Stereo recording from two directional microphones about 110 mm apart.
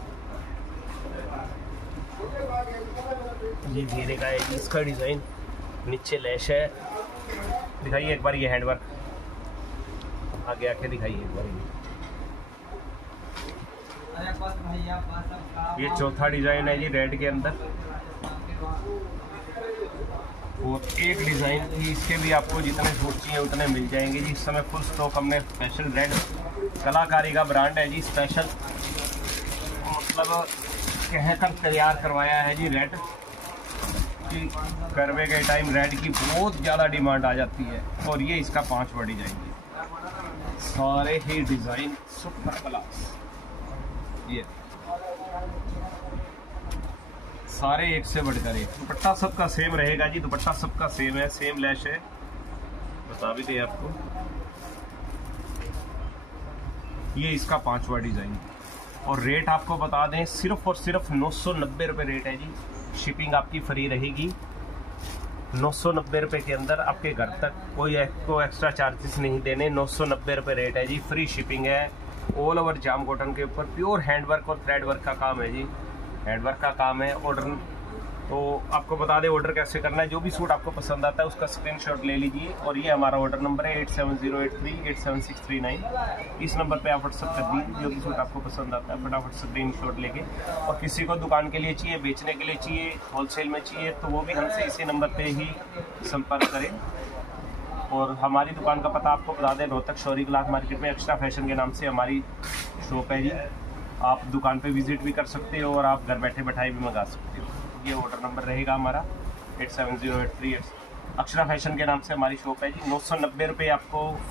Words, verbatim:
ये घेरे का है इसका डिज़ाइन, नीचे लैश है। दिखाइए एक बार ये हैंडवर्क, आगे आके दिखाइए एक बार। ये चौथा डिज़ाइन है जी रेड के अंदर। और एक डिज़ाइन थी, इसके भी आपको जितने सूट चाहिए उतने मिल जाएंगे जी। इस समय फुल स्टॉक हमने स्पेशल रेड कलाकारी का ब्रांड है जी, स्पेशल मतलब कहकर तैयार करवाया है जी। रेड की करवे के टाइम रेड की बहुत ज़्यादा डिमांड आ जाती है। और ये इसका पांचवा डिज़ाइन है, सारे ही डिज़ाइन सुपर क्लास। ये सारे एक से बढ़कर एक। दुपट्टा सबका सेम रहेगा जी, दुपट्टा सबका सेम है, सेम लैश है, बता भी दे आपको। ये इसका पांचवा डिज़ाइन। और रेट आपको बता दें, सिर्फ और सिर्फ नौ सौ नब्बे रुपये रेट है जी। शिपिंग आपकी फ्री रहेगी। नौ सौ नब्बे रुपये के अंदर आपके घर तक, कोई को एक्स्ट्रा चार्जेस नहीं देने। नौ सौ नब्बे रुपये रेट है जी, फ्री शिपिंग है। ऑल ओवर जाम कॉटन के ऊपर प्योर हैंडवर्क और थ्रेड वर्क का काम है जी, हैंडवर्क का काम है। ऑर्डर तो आपको बता दें ऑर्डर कैसे करना है। जो भी सूट आपको पसंद आता है उसका स्क्रीनशॉट ले लीजिए। और ये हमारा ऑर्डर नंबर है eight seven zero eight three eight seven six three nine. इस नंबर पे आप व्हाट्सअप कर दीजिए। जो भी सूट आपको पसंद आता है फटाफट स्क्रीनशॉट लेके। और किसी को दुकान के लिए चाहिए, बेचने के लिए चाहिए, होलसेल में चाहिए, तो वो भी हमसे इसी नंबर पर ही संपर्क करें। और हमारी दुकान का पता आपको बता दें, रोहतक शौरी क्लॉथ मार्केट में एक्स्ट्रा फैशन के नाम से हमारी शॉप है जी। आप दुकान पे विजिट भी कर सकते हो और आप घर बैठे बैठाए भी मंगा सकते हो। ये ऑर्डर नंबर रहेगा हमारा eight seven zero eight three eight. Akshara fashion के नाम से हमारी शॉप है जी। नौ सौ नब्बे रुपये आपको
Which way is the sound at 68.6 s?
10° left (ahead or behind).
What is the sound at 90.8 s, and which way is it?
Speech, 5° left (ahead or behind).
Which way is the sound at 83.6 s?
25° left (ahead or behind).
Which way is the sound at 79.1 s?
15° left (ahead or behind).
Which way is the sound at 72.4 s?
15° left (ahead or behind).